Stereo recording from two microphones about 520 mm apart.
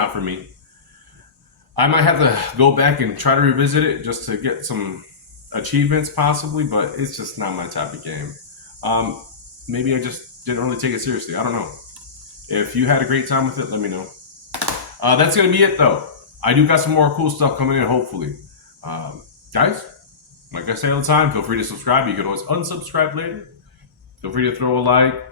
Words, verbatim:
not for me. I might have to go back and try to revisit it just to get some achievements possibly, but it's just not my type of game. Um, maybe I just didn't really take it seriously. I don't know. If you had a great time with it, let me know. Uh, that's going to be it, though. I do got some more cool stuff coming in, hopefully. Um, guys, like I say all the time, feel free to subscribe. You can always unsubscribe later. Feel free to throw a like.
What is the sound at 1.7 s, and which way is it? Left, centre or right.
Speech, right.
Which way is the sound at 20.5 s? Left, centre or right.
Right.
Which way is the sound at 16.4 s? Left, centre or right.
Right.